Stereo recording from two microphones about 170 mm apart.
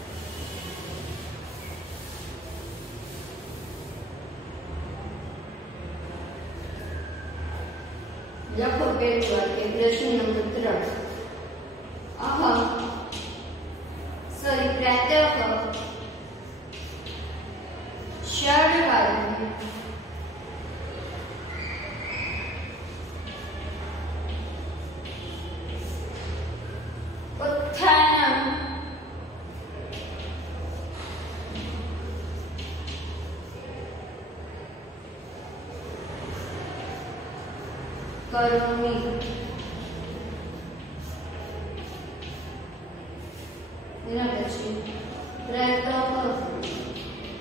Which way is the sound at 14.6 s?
Centre (ahead or behind).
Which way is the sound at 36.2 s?
Centre (ahead or behind).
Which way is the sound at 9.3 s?
Centre (ahead or behind).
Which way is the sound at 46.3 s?
Centre (ahead or behind).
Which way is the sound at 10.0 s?
Centre (ahead or behind).